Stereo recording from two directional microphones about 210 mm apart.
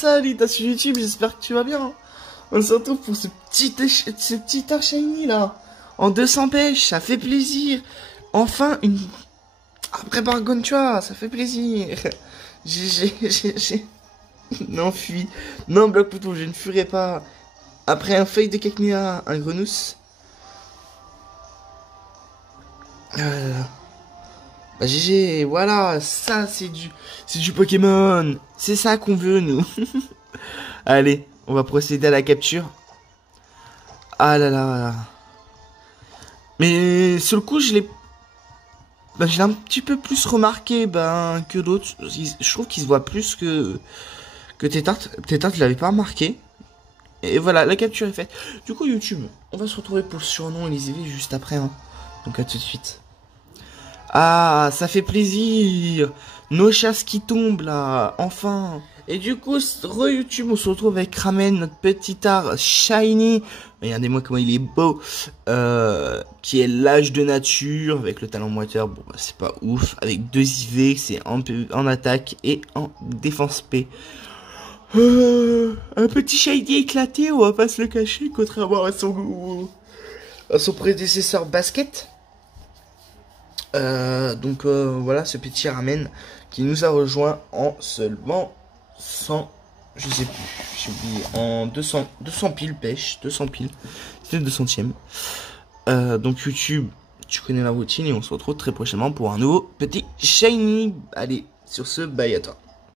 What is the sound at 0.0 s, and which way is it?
Speech, 10° left (ahead or behind).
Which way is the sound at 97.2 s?
15° right (ahead or behind).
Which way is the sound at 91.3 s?
5° left (ahead or behind).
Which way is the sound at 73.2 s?
10° right (ahead or behind).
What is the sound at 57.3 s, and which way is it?
Speech, 10° right (ahead or behind).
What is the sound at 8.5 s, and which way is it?
Speech, 5° left (ahead or behind).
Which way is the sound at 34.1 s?
5° left (ahead or behind).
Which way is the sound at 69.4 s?
20° right (ahead or behind).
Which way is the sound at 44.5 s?
5° right (ahead or behind).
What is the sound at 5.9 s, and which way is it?
Speech, 10° left (ahead or behind).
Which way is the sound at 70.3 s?
Centre (ahead or behind).